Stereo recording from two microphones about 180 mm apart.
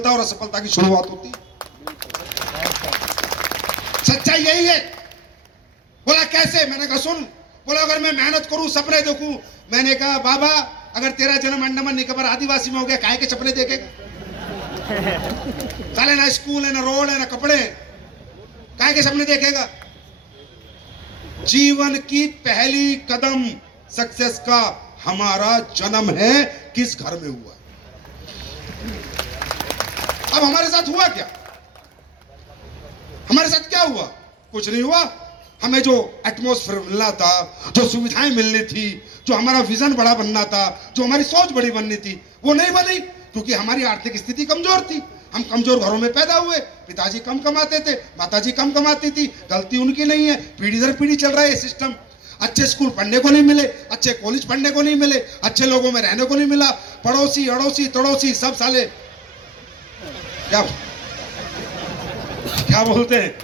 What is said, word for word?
और असफलता की शुरुआत होती। सच्चाई यही है। बोला कैसे? मैंने कहा सुन। बोला अगर मैं मेहनत करूं, सपने देखूं। मैंने कहा बाबा अगर तेरा जन्म अंडमान निकोबार आदिवासी में हो गया, काहे के सपने देखेगा? साले ना स्कूल है, ना रोड है, ना कपड़े, काहे के सपने देखेगा? जीवन की पहली कदम सक्सेस का हमारा जन्म है किस घर में हुआ। अब हमारे साथ हुआ क्या? हमारे साथ क्या हुआ? कुछ नहीं हुआ। हमें जो एटमॉस्फेयर मिलना था, जो सुविधाएं मिलनी थी, जो हमारा विजन बड़ा बनना था, जो हमारी सोच बड़ी बननी थी, वो नहीं बनी, क्योंकि हमारी आर्थिक स्थिति कमजोर थी। हम कमजोर घरों में पैदा हुए। पिताजी कम कमाते थे, माताजी कम कमाती थी। गलती उनकी नहीं है, पीढ़ी दर पीढ़ी चल रहा है ये सिस्टम। अच्छे स्कूल पढ़ने को नहीं मिले, अच्छे कॉलेज पढ़ने को नहीं मिले, अच्छे लोगों में रहने को नहीं मिला। पड़ोसी अड़ोसी तड़ोसी सब साले क्या क्या बोलते हैं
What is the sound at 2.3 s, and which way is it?
Run, 30° left (ahead or behind).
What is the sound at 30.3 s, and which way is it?
A man's voice, 50° left (ahead or behind).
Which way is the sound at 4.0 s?
55° left (ahead or behind).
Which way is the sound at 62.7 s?
50° left (ahead or behind).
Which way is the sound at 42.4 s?
55° left (ahead or behind).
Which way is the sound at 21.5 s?
50° left (ahead or behind).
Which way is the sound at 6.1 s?
55° left (ahead or behind).